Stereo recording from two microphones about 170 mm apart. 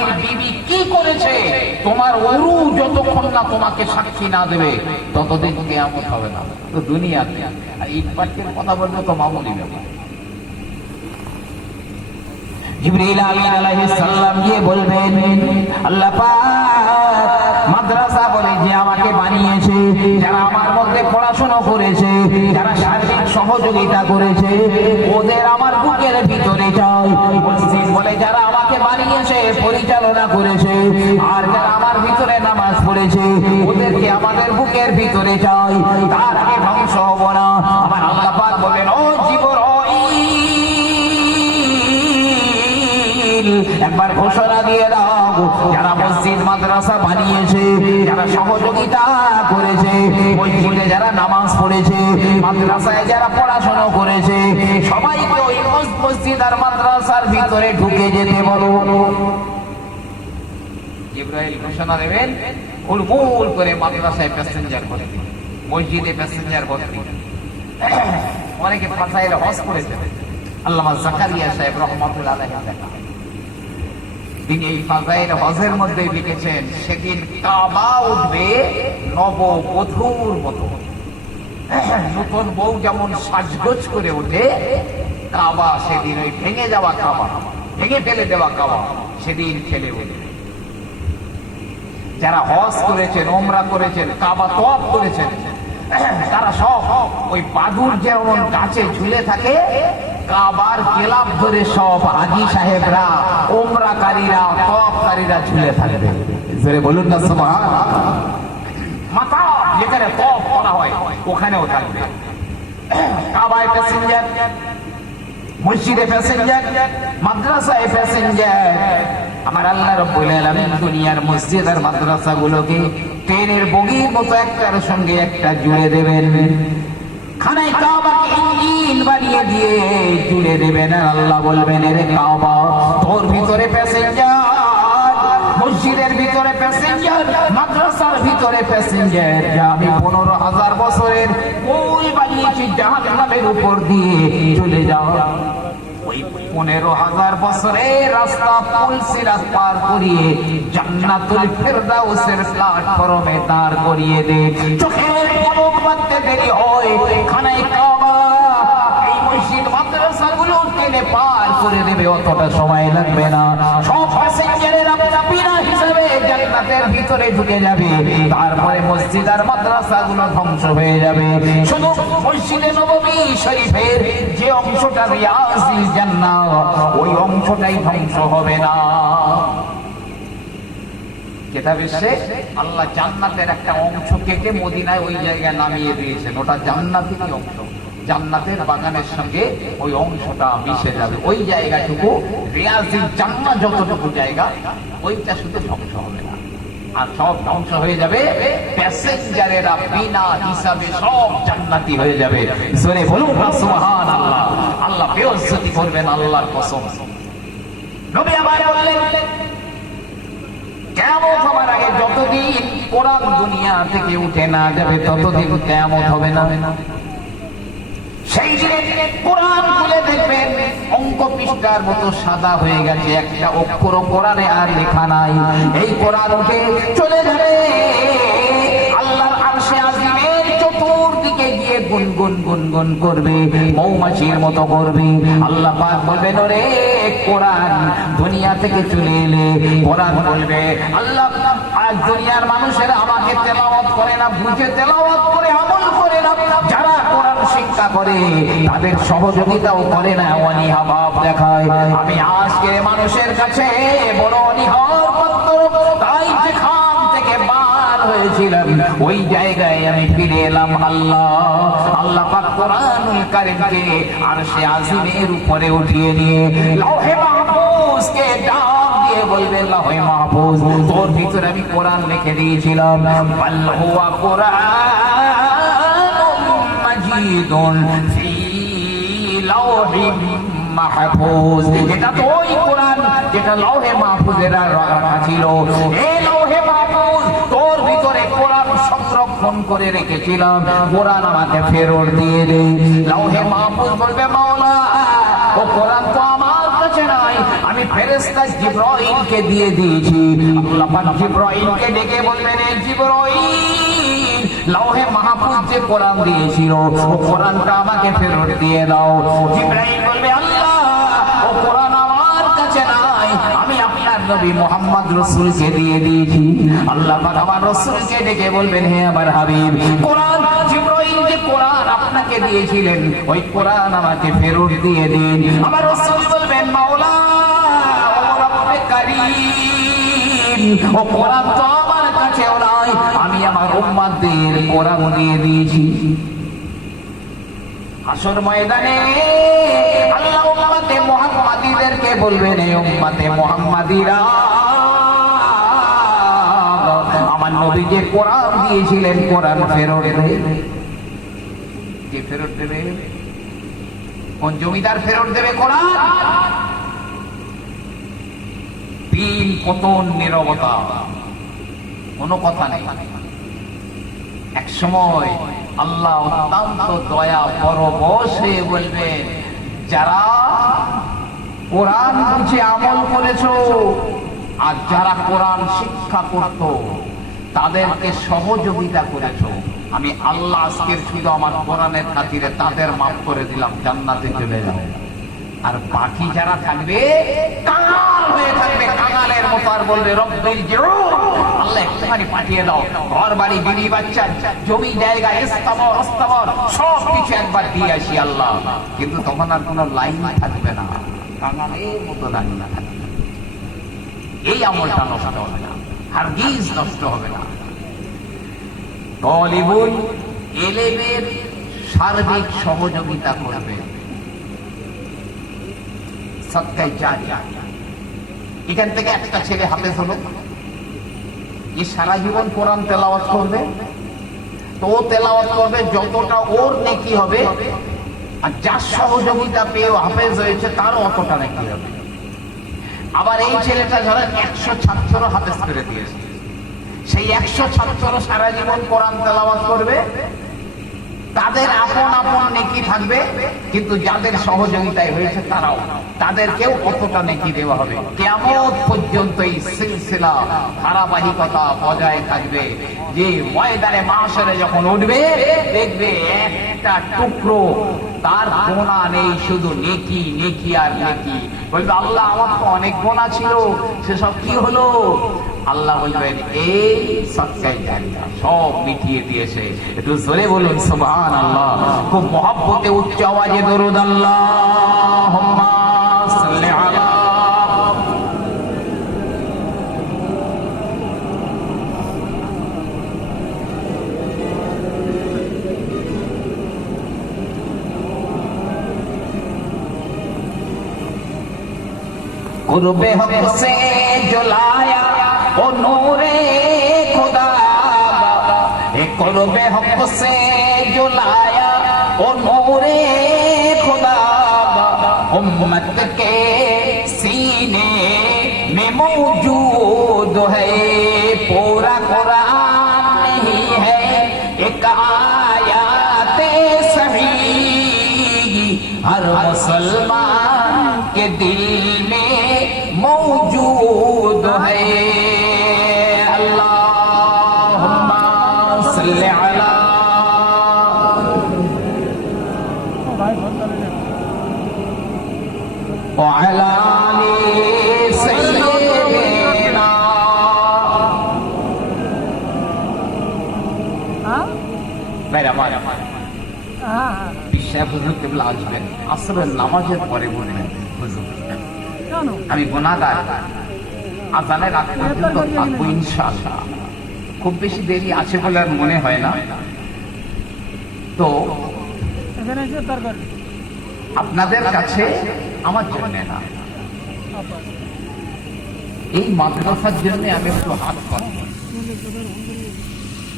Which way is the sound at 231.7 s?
20° left (ahead or behind).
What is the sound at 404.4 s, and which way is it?
A man's voice, 20° left (ahead or behind).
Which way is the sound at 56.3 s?
20° left (ahead or behind).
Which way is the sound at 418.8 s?
25° left (ahead or behind).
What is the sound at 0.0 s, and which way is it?
A man's voice, 25° left (ahead or behind).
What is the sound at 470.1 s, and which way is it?
A man's voice, 25° left (ahead or behind).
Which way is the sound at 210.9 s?
25° left (ahead or behind).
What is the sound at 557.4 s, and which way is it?
A man's voice, 20° left (ahead or behind).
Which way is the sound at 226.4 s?
25° left (ahead or behind).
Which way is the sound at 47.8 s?
20° left (ahead or behind).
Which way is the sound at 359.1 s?
25° left (ahead or behind).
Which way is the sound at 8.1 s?
25° left (ahead or behind).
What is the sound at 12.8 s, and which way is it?
A man's voice, 30° left (ahead or behind).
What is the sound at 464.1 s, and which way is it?
A man's voice, 25° left (ahead or behind).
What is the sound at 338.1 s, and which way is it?
A man's voice, 25° left (ahead or behind).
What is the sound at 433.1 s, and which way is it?
A man's voice, 25° left (ahead or behind).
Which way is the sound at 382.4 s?
25° left (ahead or behind).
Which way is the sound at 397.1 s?
25° left (ahead or behind).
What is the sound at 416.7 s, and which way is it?
A man's voice, 25° left (ahead or behind).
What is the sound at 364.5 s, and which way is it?
A man's voice, 25° left (ahead or behind).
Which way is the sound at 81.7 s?
20° left (ahead or behind).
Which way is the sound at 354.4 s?
20° left (ahead or behind).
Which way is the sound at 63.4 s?
30° left (ahead or behind).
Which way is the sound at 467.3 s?
25° left (ahead or behind).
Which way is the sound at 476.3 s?
25° left (ahead or behind).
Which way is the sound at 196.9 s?
25° left (ahead or behind).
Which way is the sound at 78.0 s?
15° left (ahead or behind).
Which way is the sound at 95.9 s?
25° left (ahead or behind).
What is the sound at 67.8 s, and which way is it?
A man's voice, 25° left (ahead or behind).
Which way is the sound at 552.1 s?
Centre (ahead or behind).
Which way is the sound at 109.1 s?
25° left (ahead or behind).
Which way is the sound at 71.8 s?
30° left (ahead or behind).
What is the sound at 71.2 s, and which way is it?
A man's voice, 20° left (ahead or behind).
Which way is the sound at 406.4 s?
20° left (ahead or behind).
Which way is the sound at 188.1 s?
25° left (ahead or behind).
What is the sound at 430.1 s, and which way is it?
A man's voice, 20° left (ahead or behind).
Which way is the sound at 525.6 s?
25° left (ahead or behind).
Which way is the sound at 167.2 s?
25° left (ahead or behind).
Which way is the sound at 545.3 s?
25° left (ahead or behind).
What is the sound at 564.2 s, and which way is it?
A man's voice, 20° left (ahead or behind).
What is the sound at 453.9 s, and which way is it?
A man's voice, 25° left (ahead or behind).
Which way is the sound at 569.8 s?
20° left (ahead or behind).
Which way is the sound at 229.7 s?
20° left (ahead or behind).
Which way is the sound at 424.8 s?
20° left (ahead or behind).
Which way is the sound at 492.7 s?
25° left (ahead or behind).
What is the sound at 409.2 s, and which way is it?
A man's voice, 20° left (ahead or behind).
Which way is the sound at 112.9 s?
25° left (ahead or behind).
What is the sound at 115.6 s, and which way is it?
A man's voice, 30° left (ahead or behind).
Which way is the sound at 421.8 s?
25° left (ahead or behind).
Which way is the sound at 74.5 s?
20° left (ahead or behind).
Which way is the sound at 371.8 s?
25° left (ahead or behind).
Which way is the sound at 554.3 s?
20° left (ahead or behind).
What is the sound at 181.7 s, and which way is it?
A man's voice, 30° left (ahead or behind).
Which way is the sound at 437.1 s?
20° left (ahead or behind).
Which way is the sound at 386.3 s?
25° left (ahead or behind).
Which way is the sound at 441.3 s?
25° left (ahead or behind).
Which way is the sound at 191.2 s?
25° left (ahead or behind).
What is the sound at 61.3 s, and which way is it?
A man's voice, 25° left (ahead or behind).